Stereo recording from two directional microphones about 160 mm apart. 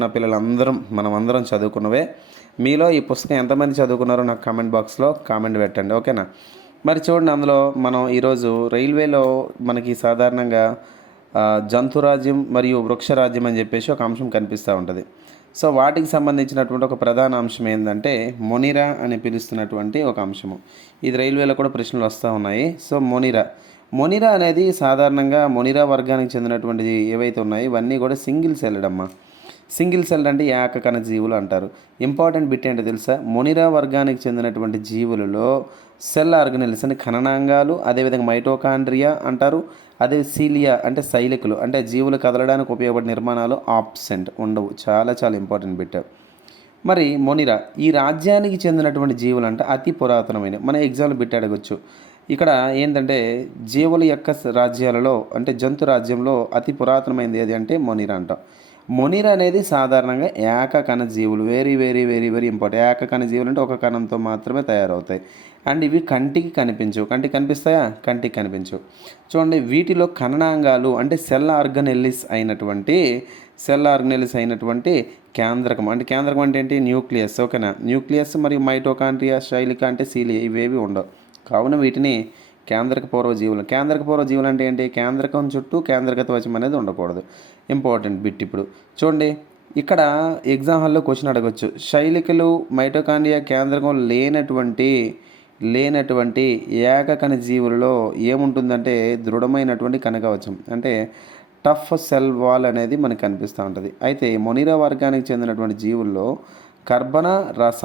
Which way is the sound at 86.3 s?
30° right (ahead or behind).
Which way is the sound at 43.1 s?
25° right (ahead or behind).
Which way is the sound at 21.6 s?
35° right (ahead or behind).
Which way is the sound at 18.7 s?
45° right (ahead or behind).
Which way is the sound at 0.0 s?
35° right (ahead or behind).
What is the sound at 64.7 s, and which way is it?
Speech, 30° right (ahead or behind).